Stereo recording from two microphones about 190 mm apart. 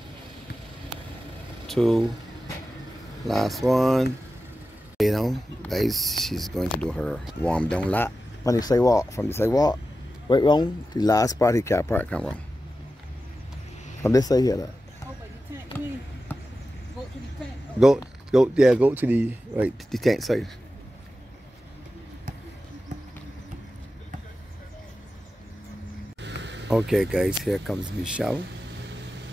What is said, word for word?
two, last one. You know, guys, she's going to do her warm down lap. From the sidewalk, from the sidewalk, right round, the last part the car park come round. From this side here, that. Oh, but the tent, you mean, go to the tent. Oh. Go, go, yeah, go to the, right, the tent side. Okay, guys, here comes Michelle.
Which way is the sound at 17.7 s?
5° right (ahead or behind).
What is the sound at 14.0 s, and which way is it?
Speech, 20° left (ahead or behind).